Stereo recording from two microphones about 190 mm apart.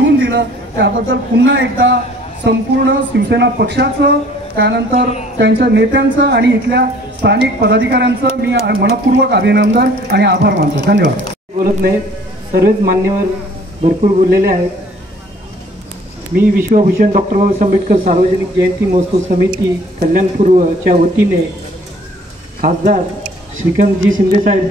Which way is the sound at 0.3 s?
70° right (ahead or behind).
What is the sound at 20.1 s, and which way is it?
Speech, 45° right (ahead or behind).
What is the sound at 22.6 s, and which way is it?
Speech, 50° right (ahead or behind).